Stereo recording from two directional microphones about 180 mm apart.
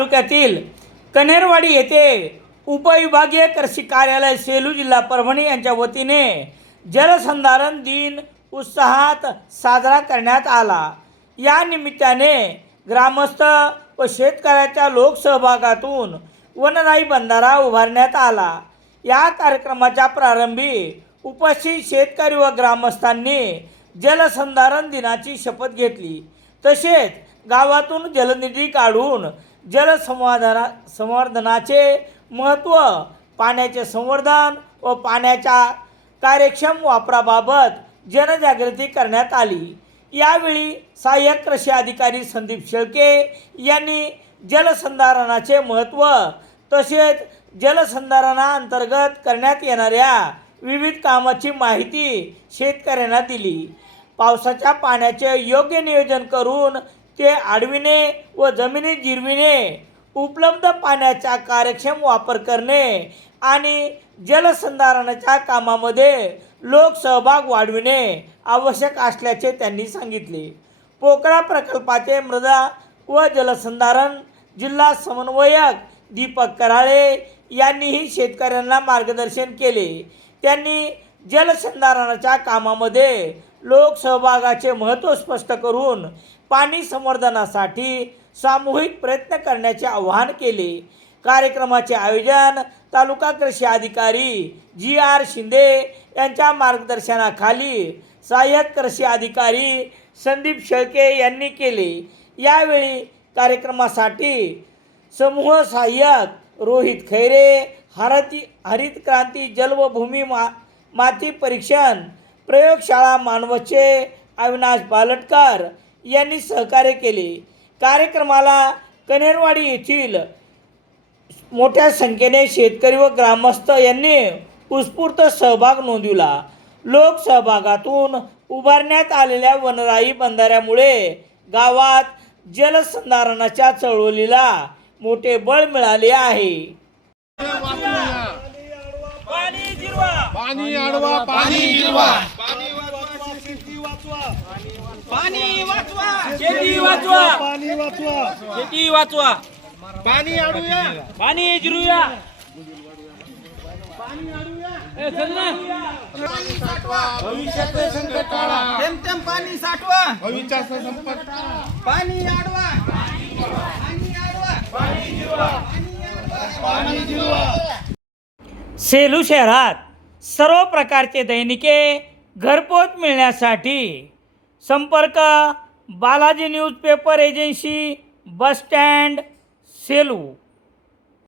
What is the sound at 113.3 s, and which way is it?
Speech, 20° right (ahead or behind).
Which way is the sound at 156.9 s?
Centre (ahead or behind).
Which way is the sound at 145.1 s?
30° left (ahead or behind).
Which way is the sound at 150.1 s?
55° left (ahead or behind).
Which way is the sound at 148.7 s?
5° left (ahead or behind).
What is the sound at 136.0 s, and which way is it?
Speech, 25° right (ahead or behind).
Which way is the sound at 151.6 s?
25° left (ahead or behind).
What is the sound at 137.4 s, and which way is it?
Speech, centre (ahead or behind).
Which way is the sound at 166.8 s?
10° left (ahead or behind).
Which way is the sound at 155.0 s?
10° right (ahead or behind).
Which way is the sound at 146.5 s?
10° left (ahead or behind).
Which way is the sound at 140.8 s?
10° left (ahead or behind).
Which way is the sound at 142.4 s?
35° right (ahead or behind).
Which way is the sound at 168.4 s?
5° right (ahead or behind).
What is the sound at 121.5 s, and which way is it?
Speech, 20° right (ahead or behind).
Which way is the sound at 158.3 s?
5° left (ahead or behind).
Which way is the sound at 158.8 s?
15° right (ahead or behind).